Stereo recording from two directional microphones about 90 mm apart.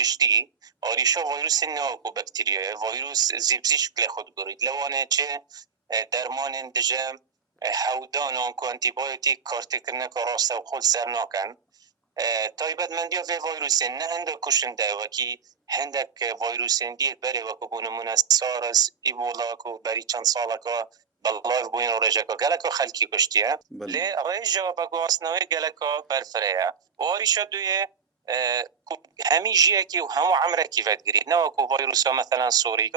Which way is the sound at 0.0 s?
45° right (ahead or behind).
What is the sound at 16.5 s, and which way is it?
Speech, 45° right (ahead or behind).